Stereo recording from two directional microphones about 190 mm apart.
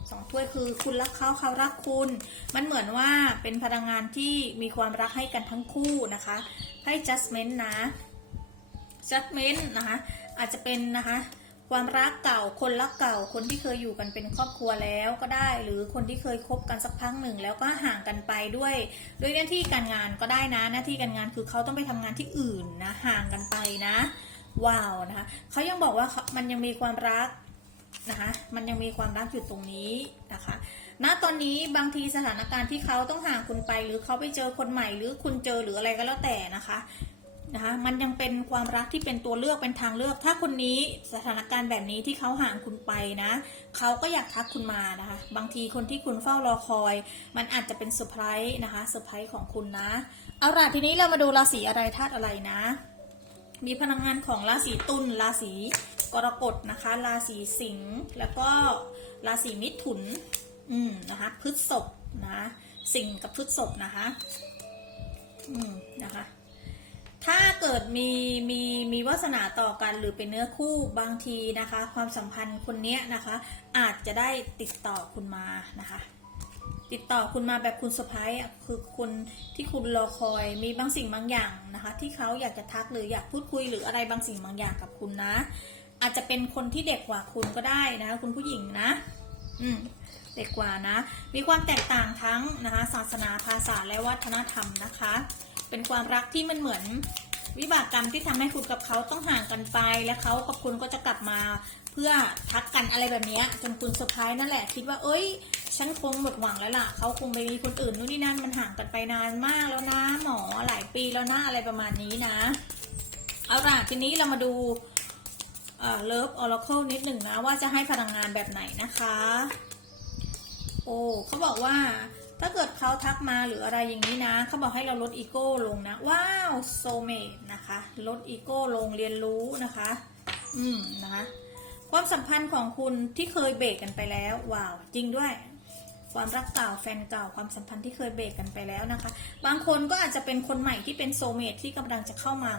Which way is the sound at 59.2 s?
40° left (ahead or behind).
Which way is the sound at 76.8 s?
40° left (ahead or behind).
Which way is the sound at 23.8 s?
40° left (ahead or behind).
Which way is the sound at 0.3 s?
45° left (ahead or behind).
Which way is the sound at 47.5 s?
35° left (ahead or behind).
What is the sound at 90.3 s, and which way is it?
A woman's voice, 40° left (ahead or behind).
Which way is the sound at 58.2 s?
45° left (ahead or behind).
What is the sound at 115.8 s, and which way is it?
Speech, 35° left (ahead or behind).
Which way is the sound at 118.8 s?
35° left (ahead or behind).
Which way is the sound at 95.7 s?
35° left (ahead or behind).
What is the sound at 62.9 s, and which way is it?
A woman's voice, 40° left (ahead or behind).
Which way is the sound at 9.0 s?
45° left (ahead or behind).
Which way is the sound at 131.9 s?
40° left (ahead or behind).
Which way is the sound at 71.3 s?
45° left (ahead or behind).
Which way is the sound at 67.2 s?
40° left (ahead or behind).